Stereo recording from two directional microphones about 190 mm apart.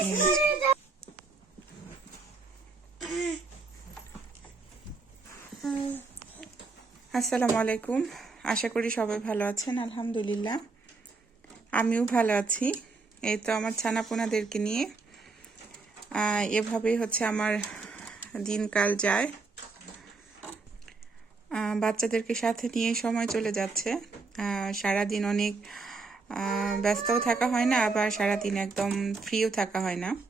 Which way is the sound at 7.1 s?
Centre (ahead or behind).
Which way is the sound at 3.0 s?
Centre (ahead or behind).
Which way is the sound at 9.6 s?
25° left (ahead or behind).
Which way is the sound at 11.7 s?
5° left (ahead or behind).